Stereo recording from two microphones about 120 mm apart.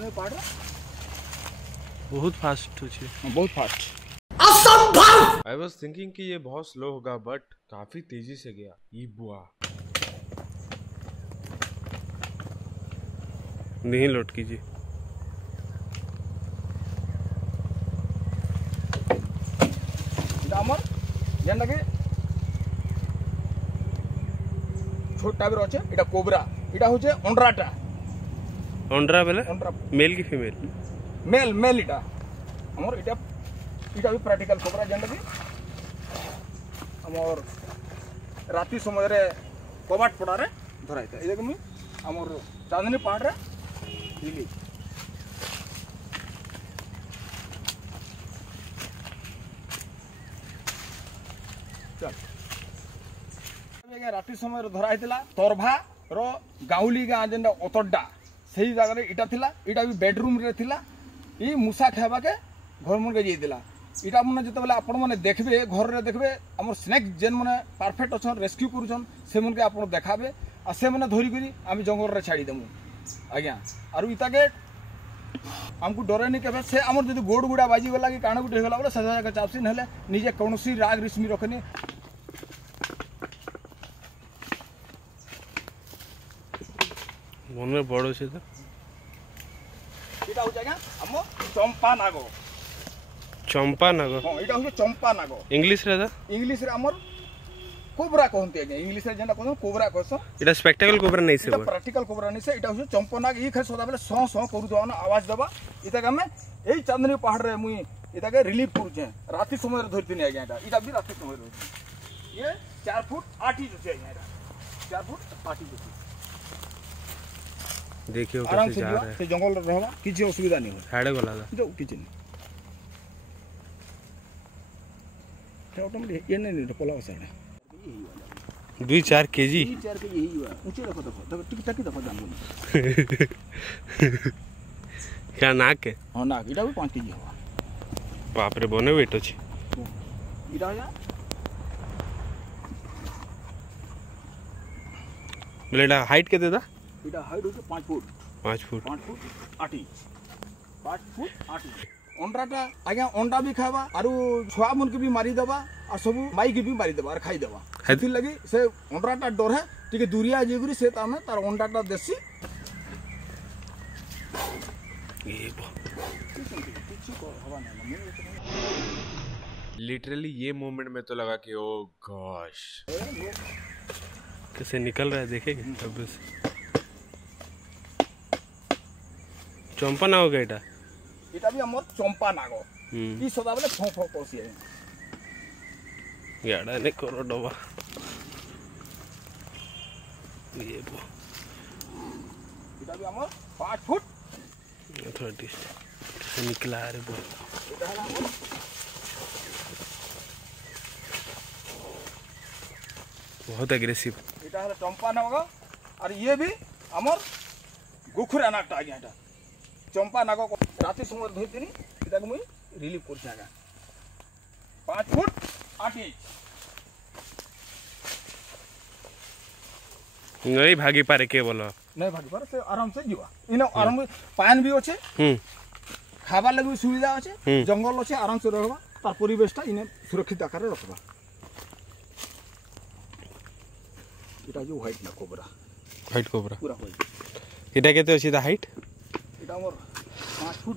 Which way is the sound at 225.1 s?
35° left (ahead or behind).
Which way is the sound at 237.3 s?
35° left (ahead or behind).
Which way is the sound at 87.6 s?
10° left (ahead or behind).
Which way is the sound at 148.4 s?
25° left (ahead or behind).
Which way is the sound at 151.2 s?
15° left (ahead or behind).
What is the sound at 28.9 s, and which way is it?
A man's voice, 15° left (ahead or behind).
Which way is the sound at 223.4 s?
65° left (ahead or behind).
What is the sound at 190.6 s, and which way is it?
Speech, 15° left (ahead or behind).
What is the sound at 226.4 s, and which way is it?
Speech, 5° right (ahead or behind).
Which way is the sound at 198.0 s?
30° left (ahead or behind).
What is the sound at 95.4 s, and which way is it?
Speech, 10° left (ahead or behind).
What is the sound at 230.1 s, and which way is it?
Speech, 30° left (ahead or behind).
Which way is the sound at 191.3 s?
10° right (ahead or behind).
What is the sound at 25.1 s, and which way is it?
Speech, 30° left (ahead or behind).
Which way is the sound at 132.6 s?
10° left (ahead or behind).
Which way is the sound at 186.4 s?
20° left (ahead or behind).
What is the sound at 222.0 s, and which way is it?
Speech, 40° left (ahead or behind).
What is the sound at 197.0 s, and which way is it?
Horse, 5° left (ahead or behind).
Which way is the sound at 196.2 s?
5° right (ahead or behind).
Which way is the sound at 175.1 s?
15° left (ahead or behind).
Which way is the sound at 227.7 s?
5° left (ahead or behind).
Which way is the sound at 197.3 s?
15° left (ahead or behind).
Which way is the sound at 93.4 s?
15° left (ahead or behind).